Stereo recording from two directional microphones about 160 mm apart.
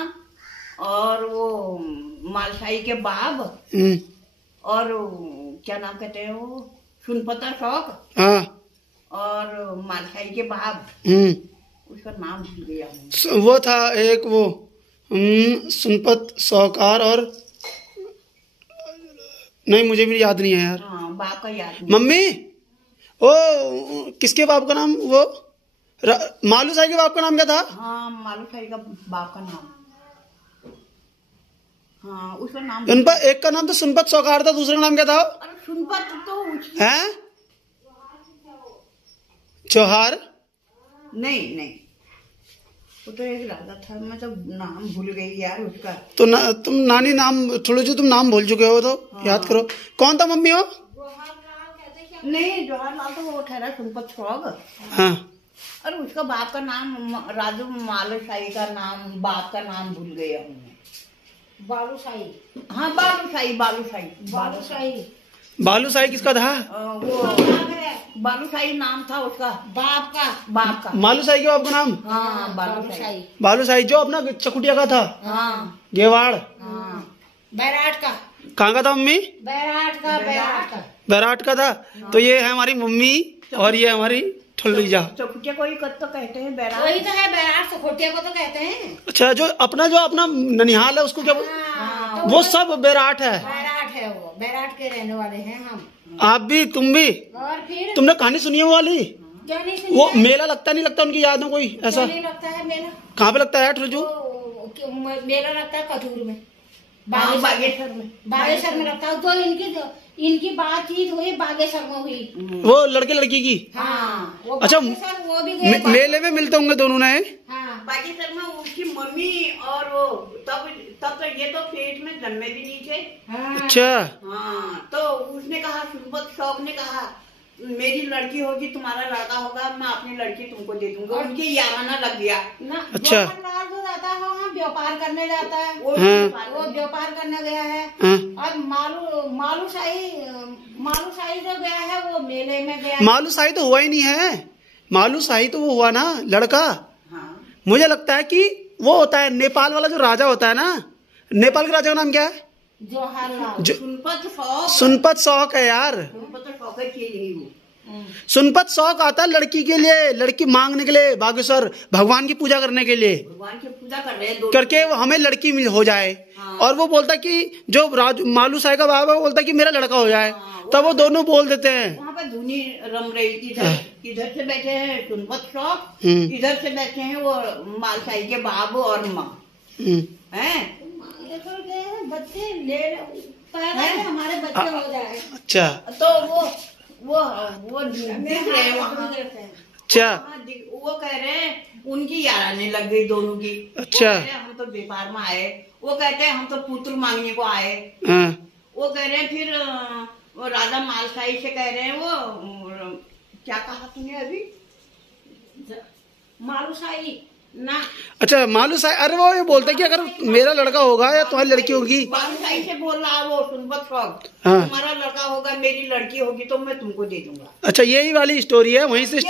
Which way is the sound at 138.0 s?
10° left (ahead or behind).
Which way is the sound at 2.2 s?
5° left (ahead or behind).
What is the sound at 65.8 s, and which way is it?
Speech, 10° left (ahead or behind).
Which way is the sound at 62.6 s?
Centre (ahead or behind).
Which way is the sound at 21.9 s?
10° left (ahead or behind).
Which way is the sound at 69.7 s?
60° left (ahead or behind).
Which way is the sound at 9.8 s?
5° left (ahead or behind).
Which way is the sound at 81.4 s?
15° left (ahead or behind).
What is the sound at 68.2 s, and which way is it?
Speech, 5° left (ahead or behind).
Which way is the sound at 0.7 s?
Centre (ahead or behind).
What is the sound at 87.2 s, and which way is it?
A woman's voice, 90° left.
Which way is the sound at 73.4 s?
15° left (ahead or behind).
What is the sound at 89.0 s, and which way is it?
Speech, 15° left (ahead or behind).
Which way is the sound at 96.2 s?
25° left (ahead or behind).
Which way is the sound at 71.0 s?
30° left (ahead or behind).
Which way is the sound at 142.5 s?
15° left (ahead or behind).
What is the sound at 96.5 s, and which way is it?
A man's voice, 10° left (ahead or behind).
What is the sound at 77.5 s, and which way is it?
A woman's voice, 90° left.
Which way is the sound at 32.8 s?
20° left (ahead or behind).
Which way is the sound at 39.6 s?
25° left (ahead or behind).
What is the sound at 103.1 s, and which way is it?
Speech, 30° left (ahead or behind).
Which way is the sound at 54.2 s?
10° right (ahead or behind).